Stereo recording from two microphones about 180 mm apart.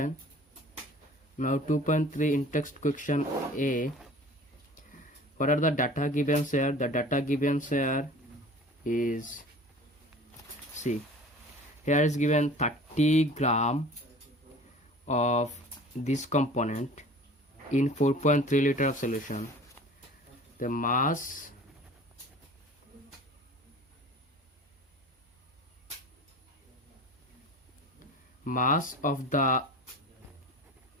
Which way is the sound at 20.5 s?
50° left (ahead or behind).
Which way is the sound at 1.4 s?
45° left (ahead or behind).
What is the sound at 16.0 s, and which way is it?
Speech, 40° left (ahead or behind).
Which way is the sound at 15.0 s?
40° left (ahead or behind).